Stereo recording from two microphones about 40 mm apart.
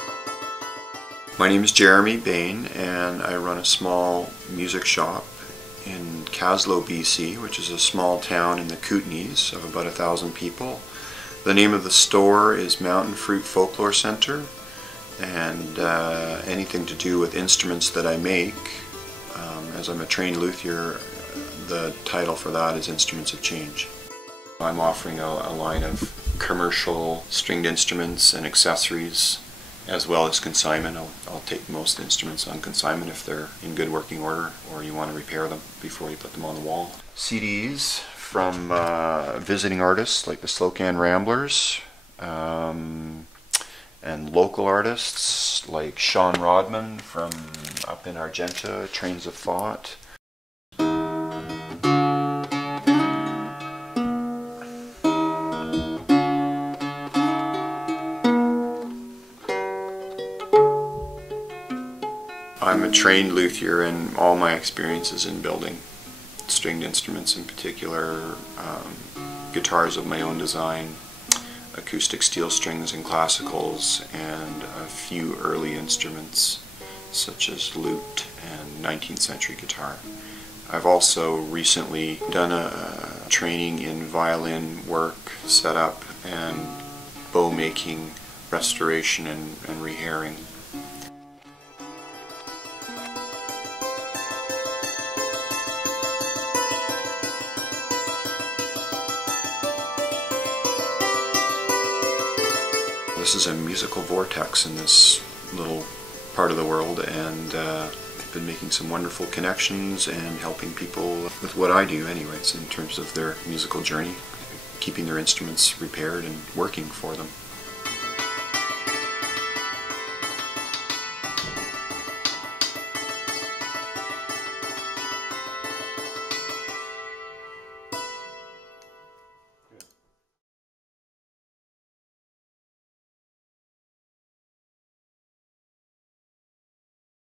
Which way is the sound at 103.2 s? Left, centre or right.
Centre.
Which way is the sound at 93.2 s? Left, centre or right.
Left.